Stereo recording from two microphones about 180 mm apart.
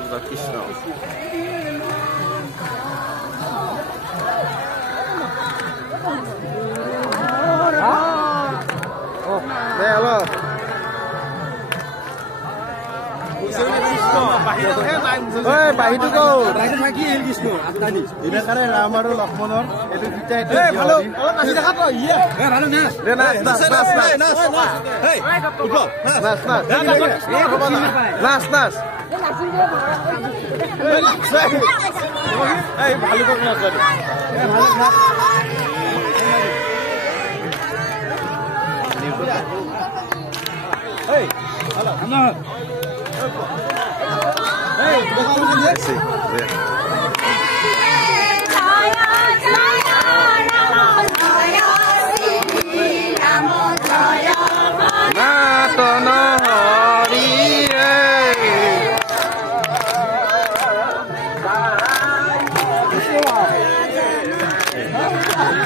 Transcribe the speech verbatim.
Krishna. Oh, there, look. Hey, bahitu ko. Bahitu maki hil Krishna. Atani. Ina kare Ramar ro Lakshmanor. Etu kita etu. Hey, bhalo. Olop nasi dekha to. Iya. Hey, bhalo nas. Nas, nas, nas, nas. Hey, utho. Nas, nas. Nas, nas. Hey, bhalo ko nas kar. Hey, bhalo nas. Hey, hello. Hello. Hey, let's see.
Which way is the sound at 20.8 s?
20° left (ahead or behind).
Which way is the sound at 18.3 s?
20° right (ahead or behind).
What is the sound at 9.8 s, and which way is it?
Speech, 10° right (ahead or behind).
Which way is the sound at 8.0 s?
15° left (ahead or behind).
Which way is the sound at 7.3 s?
35° left (ahead or behind).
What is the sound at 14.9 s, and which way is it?
Speech, 5° right (ahead or behind).